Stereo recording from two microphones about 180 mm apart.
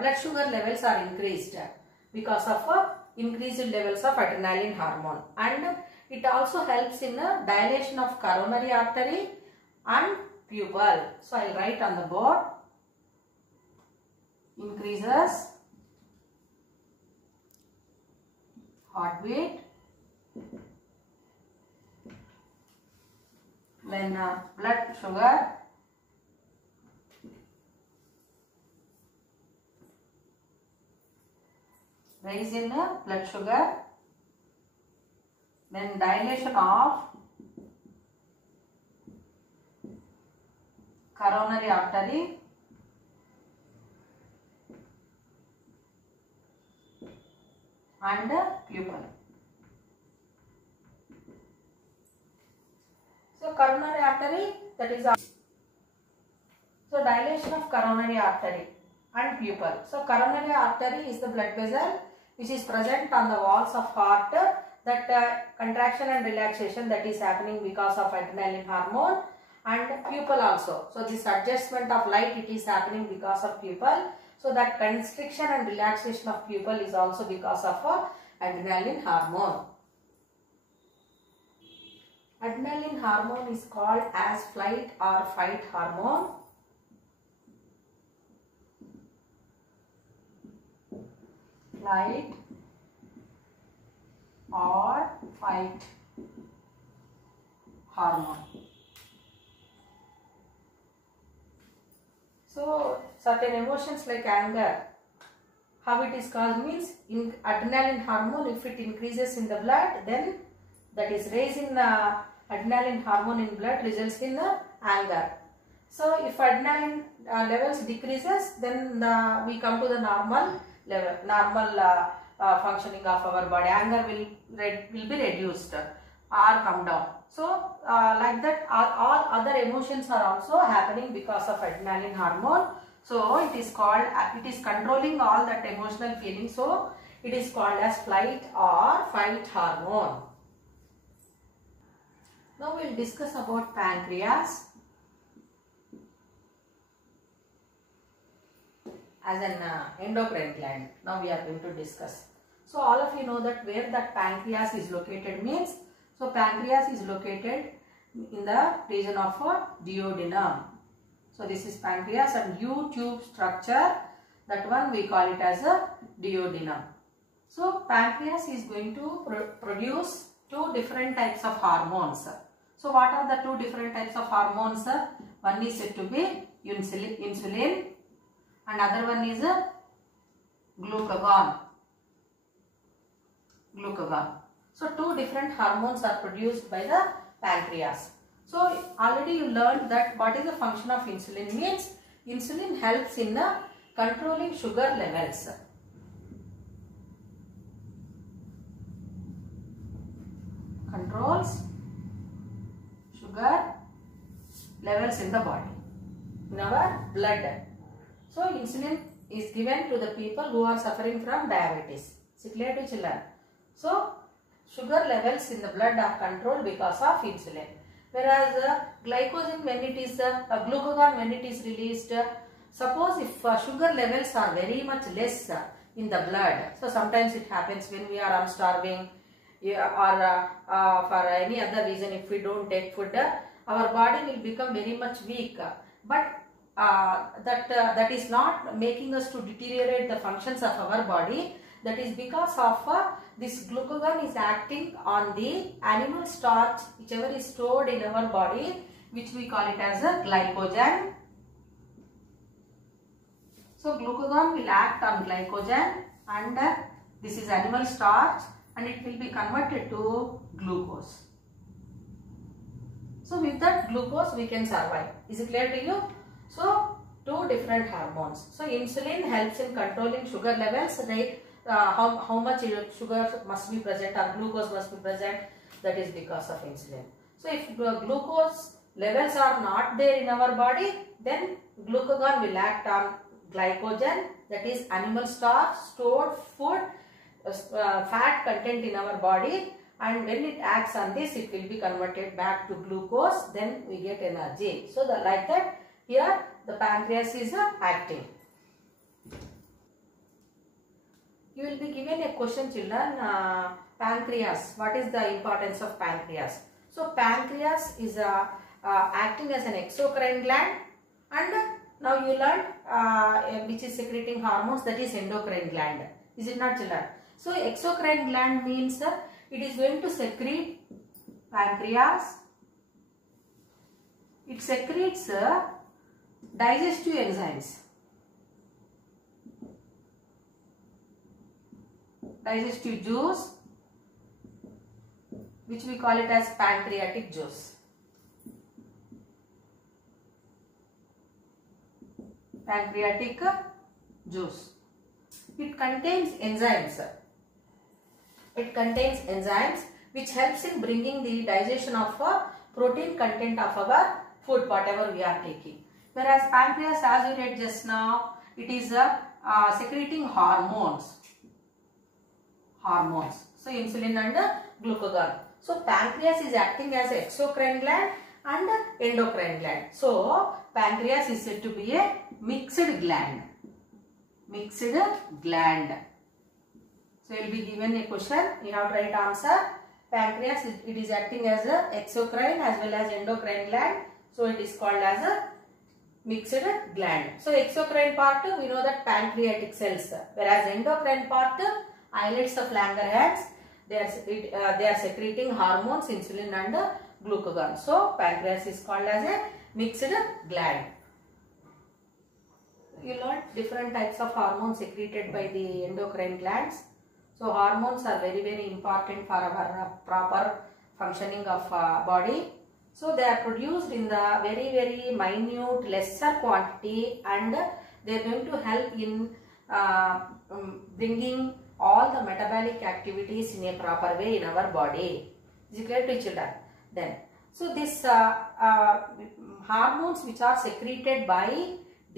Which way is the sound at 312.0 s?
10° right (ahead or behind).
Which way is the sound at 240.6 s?
10° right (ahead or behind).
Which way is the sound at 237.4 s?
10° right (ahead or behind).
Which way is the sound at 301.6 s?
10° right (ahead or behind).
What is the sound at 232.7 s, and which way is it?
A woman's voice, 10° right (ahead or behind).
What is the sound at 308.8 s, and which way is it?
A woman's voice, 10° right (ahead or behind).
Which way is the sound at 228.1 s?
10° right (ahead or behind).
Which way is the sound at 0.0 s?
15° right (ahead or behind).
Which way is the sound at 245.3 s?
10° right (ahead or behind).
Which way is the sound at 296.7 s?
10° right (ahead or behind).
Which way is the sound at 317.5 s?
10° right (ahead or behind).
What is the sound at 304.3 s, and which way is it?
A woman's voice, 10° right (ahead or behind).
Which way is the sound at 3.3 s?
10° right (ahead or behind).